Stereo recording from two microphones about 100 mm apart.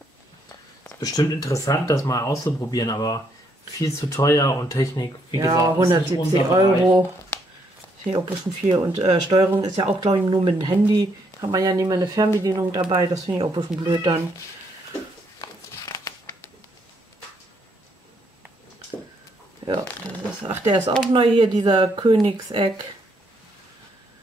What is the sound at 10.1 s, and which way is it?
Speech, 60° right (ahead or behind).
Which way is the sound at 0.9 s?
40° left (ahead or behind).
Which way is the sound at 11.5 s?
35° right (ahead or behind).